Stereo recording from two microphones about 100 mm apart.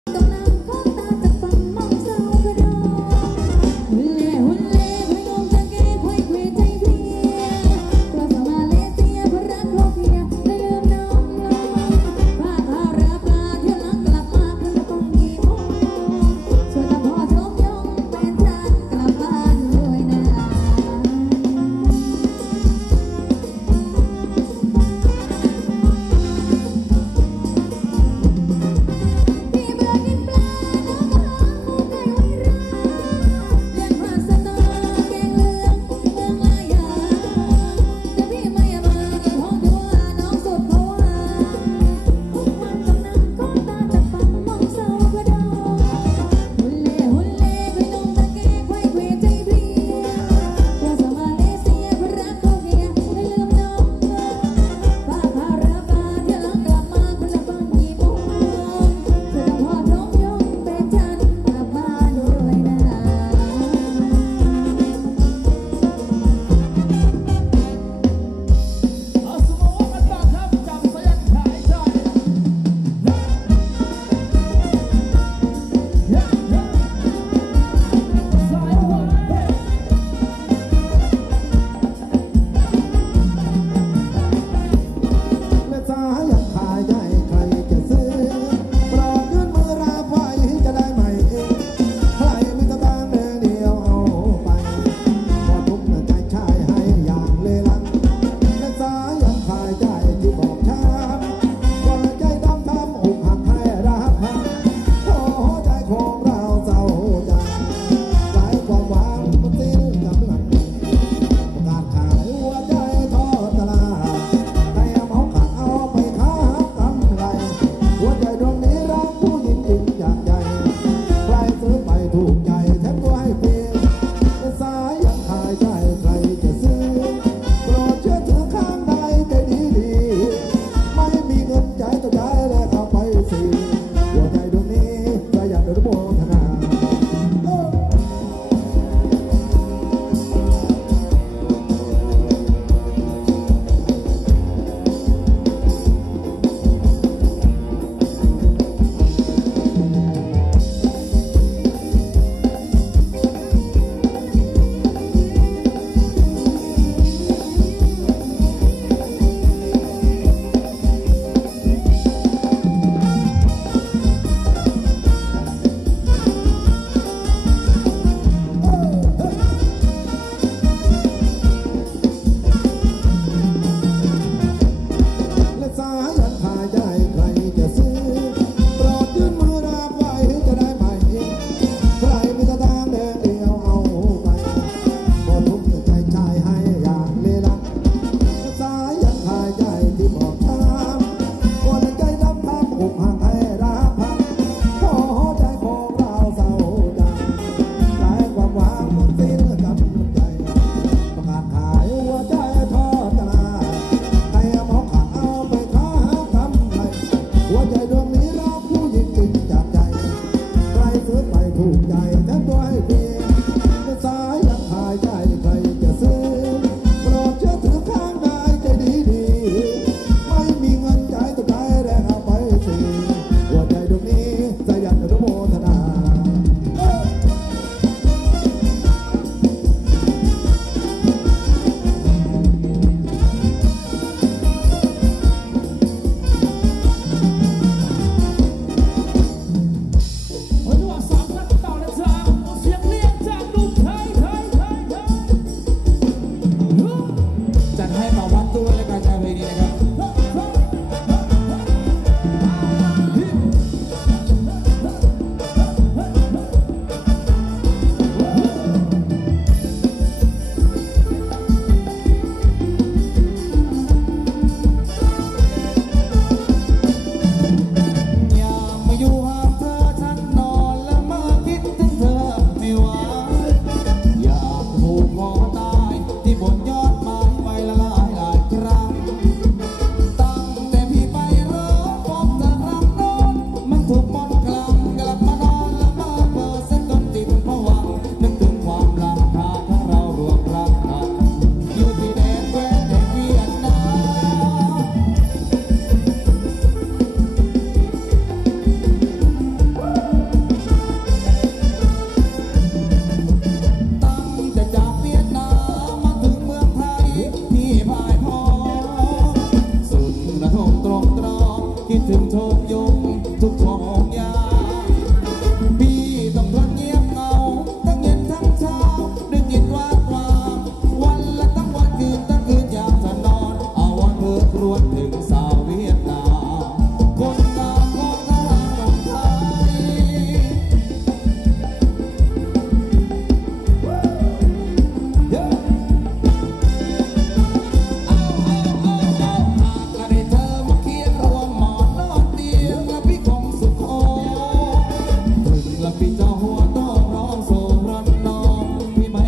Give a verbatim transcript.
พี่เจ้าหัวโตร้องโศร้อนน้องพี่ไม่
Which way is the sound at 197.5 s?
25° left (ahead or behind).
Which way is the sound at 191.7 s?
25° left (ahead or behind).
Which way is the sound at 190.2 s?
5° right (ahead or behind).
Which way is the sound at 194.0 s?
20° left (ahead or behind).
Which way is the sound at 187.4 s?
5° right (ahead or behind).